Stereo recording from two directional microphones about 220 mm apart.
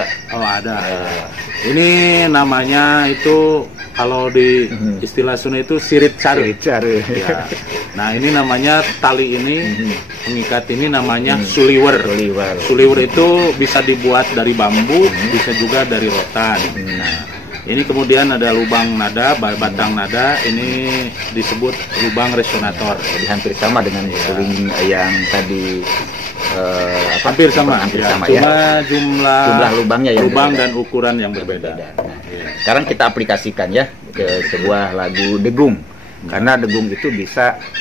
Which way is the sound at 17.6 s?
15° left (ahead or behind).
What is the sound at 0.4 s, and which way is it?
Speech, 15° left (ahead or behind).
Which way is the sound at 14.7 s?
35° left (ahead or behind).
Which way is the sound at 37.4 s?
5° right (ahead or behind).